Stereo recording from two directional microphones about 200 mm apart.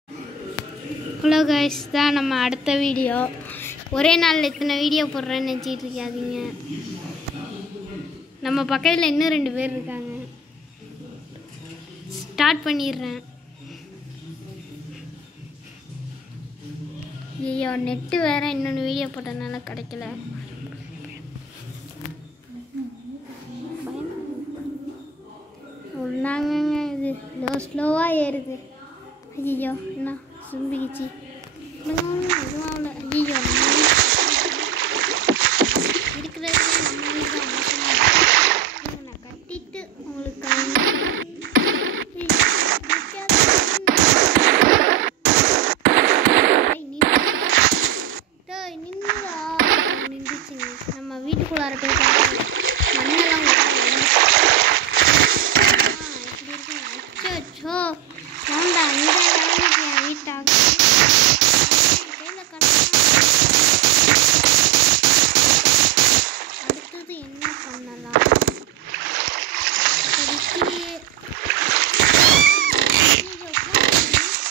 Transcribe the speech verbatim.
Hello guys, தான் நம்ம அடுத்த வீடியோ. ஒரே நாளில் எத்தனை வீடியோ போடுறேன்னு நினச்சிட்டு இருக்காதீங்க. நம்ம பக்கத்தில் இன்னும் ரெண்டு பேர் இருக்காங்க. ஸ்டார்ட் பண்ணிடுறேன். ஐயோ, நெட்டு வேறு இன்னொன்று வீடியோ போட்டதுனால கிடைக்கல. நாங்கங்க இது ஸ்லோ ஸ்லோவாக ஏறுது. ஐயோ, என்ன சும்பிக்கிச்சு. எதுவும் ஆகல. ஐயோ, இருக்கிறது நம்ம வீடு தான் மோசமாக. நான் கட்டிட்டு உங்களுக்கு நின்றுடா நின்றுச்சுங்க. நம்ம வீட்டுக்குள்ளார போயிட்டு மண்ணெல்லாம் அச்சோ சவுண்டா இந்த அளவுக்கு என் வீட்டாக கையில் அடுத்தது என்ன பண்ணலாம்?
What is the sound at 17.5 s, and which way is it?
A woman's voice, 5° left (ahead or behind).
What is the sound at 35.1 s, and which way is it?
Rowboat, 90° right.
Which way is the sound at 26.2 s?
5° left (ahead or behind).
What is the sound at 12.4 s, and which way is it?
A woman's voice, centre (ahead or behind).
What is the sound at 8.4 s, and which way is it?
A woman's voice, centre (ahead or behind).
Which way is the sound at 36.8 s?
90° right.